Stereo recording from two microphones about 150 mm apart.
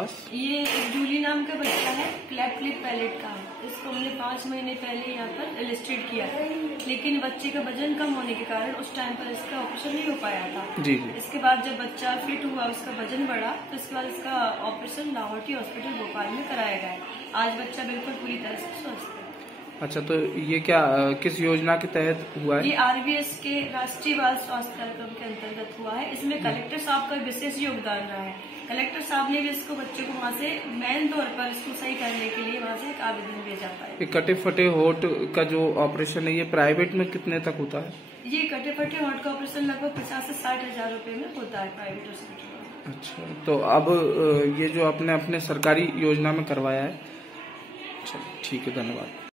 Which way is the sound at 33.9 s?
5° left (ahead or behind).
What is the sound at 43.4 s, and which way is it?
A man's voice, 10° left (ahead or behind).